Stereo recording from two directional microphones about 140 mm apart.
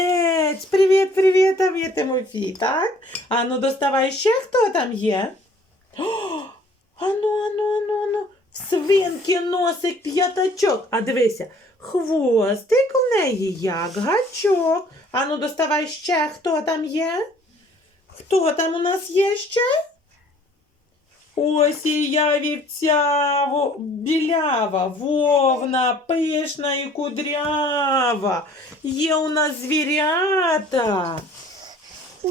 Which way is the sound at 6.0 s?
35° left (ahead or behind).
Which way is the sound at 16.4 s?
30° left (ahead or behind).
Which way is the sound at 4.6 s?
10° left (ahead or behind).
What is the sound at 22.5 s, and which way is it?
Speech, 50° left (ahead or behind).